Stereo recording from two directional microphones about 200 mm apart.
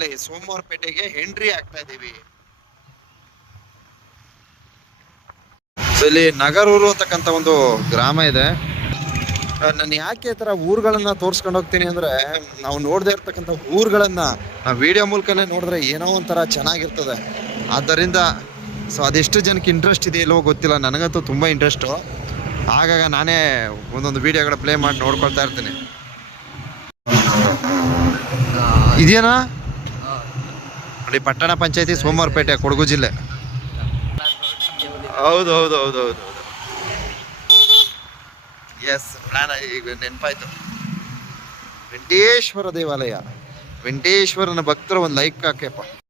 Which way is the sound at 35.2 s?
5° left (ahead or behind).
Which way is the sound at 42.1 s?
10° left (ahead or behind).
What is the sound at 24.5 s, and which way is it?
Speech, 45° right (ahead or behind).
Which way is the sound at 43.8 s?
5° left (ahead or behind).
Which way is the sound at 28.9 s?
5° left (ahead or behind).